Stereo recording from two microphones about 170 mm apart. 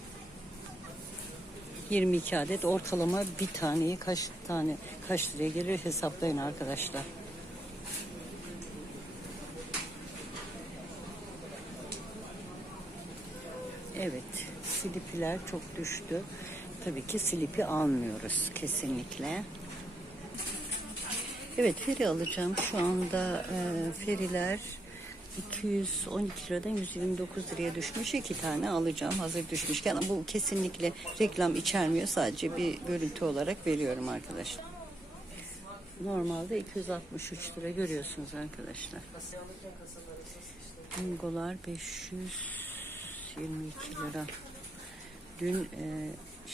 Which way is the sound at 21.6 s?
Centre (ahead or behind).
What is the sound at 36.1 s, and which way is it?
Speech, 5° left (ahead or behind).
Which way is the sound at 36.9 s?
15° left (ahead or behind).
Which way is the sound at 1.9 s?
10° left (ahead or behind).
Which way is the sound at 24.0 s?
10° left (ahead or behind).